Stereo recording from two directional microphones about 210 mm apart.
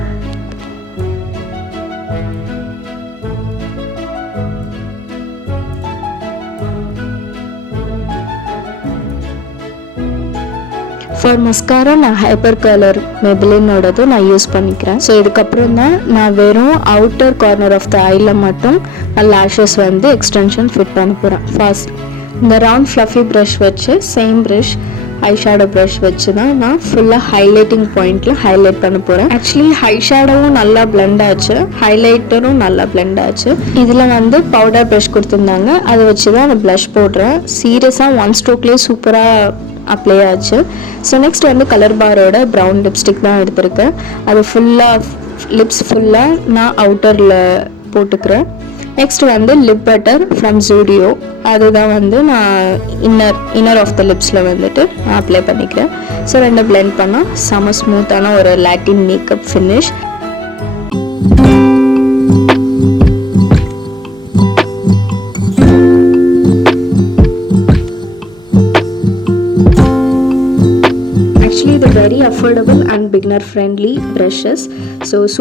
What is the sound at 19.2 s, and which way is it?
Speech, 40° left (ahead or behind).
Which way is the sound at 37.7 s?
45° left (ahead or behind).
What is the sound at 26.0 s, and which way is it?
A woman's voice, 40° left (ahead or behind).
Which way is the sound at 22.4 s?
45° left (ahead or behind).